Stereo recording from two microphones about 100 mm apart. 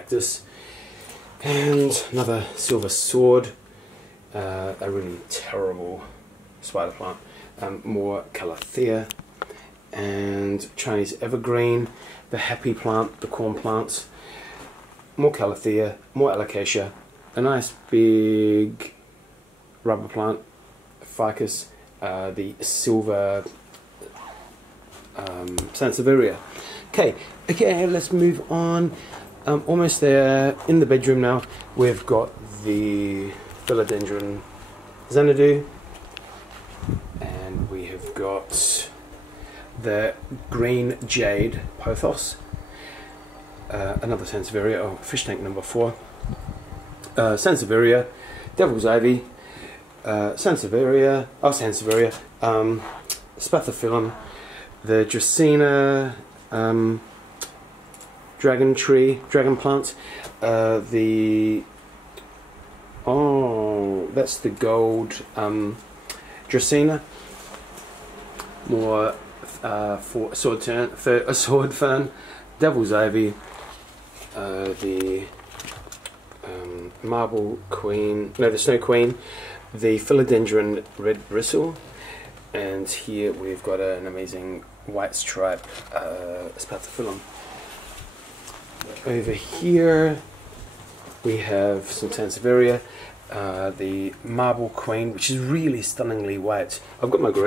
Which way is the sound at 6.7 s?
10° right (ahead or behind).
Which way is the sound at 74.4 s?
10° right (ahead or behind).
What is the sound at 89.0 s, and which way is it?
Speech, 5° right (ahead or behind).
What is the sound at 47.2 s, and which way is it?
Speech, 15° right (ahead or behind).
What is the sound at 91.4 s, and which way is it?
Speech, 10° right (ahead or behind).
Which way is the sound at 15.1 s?
15° right (ahead or behind).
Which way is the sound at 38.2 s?
5° right (ahead or behind).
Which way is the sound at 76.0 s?
15° right (ahead or behind).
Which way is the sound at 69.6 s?
15° right (ahead or behind).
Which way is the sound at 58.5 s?
15° right (ahead or behind).